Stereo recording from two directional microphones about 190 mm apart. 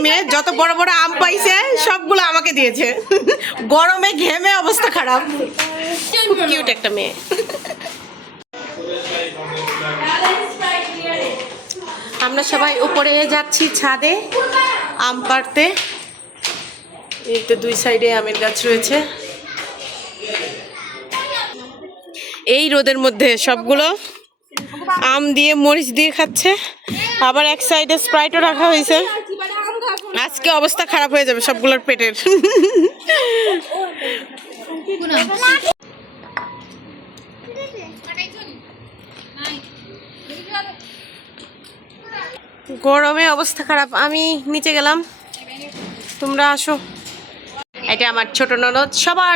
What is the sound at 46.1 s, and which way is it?
A woman's voice, centre (ahead or behind).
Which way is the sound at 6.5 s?
Centre (ahead or behind).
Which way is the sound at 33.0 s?
Centre (ahead or behind).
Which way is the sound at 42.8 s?
Centre (ahead or behind).